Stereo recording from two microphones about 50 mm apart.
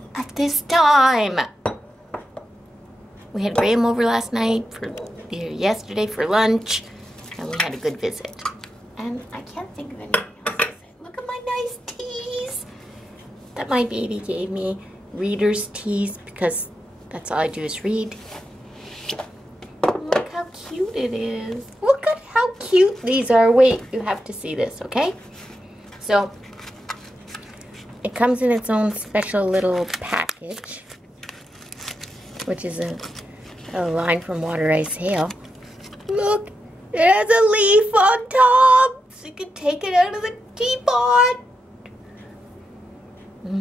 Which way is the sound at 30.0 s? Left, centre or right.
Right.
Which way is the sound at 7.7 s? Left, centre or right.
Centre.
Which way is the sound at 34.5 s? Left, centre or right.
Right.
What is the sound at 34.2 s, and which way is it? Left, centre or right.
A child's voice, centre.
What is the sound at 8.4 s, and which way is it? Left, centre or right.
Dishes, centre.